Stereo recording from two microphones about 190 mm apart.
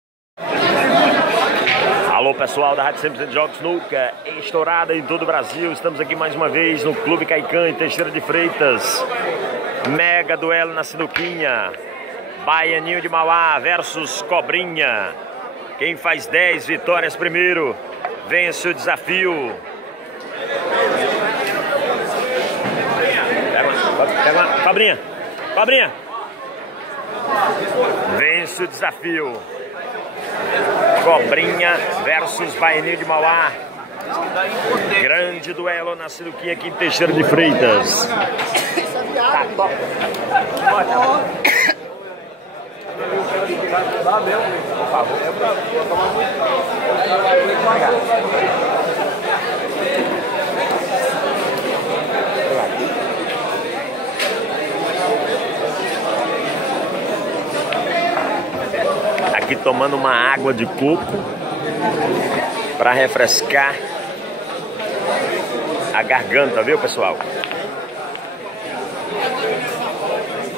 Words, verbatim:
Alô pessoal da Rádio cem por cento Jogos Nuca, estourada em todo o Brasil. Estamos aqui mais uma vez no Clube Caicã, em Teixeira de Freitas. Mega duelo na sinuquinha. Baianinho de Mauá versus Cobrinha. Quem faz dez vitórias primeiro vence o desafio. Pega uma, pega uma, Cobrinha, Cobrinha. Vence o desafio. Cobrinha versus Baianinho de Mauá. Grande duelo na sinuquinha aqui em Teixeira de Freitas. Tá top. Por favor. Aqui tomando uma água de coco para refrescar a garganta, viu pessoal?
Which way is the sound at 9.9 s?
15° right (ahead or behind).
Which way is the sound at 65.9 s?
5° right (ahead or behind).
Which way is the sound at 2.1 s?
25° right (ahead or behind).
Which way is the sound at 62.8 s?
5° right (ahead or behind).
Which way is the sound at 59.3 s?
5° right (ahead or behind).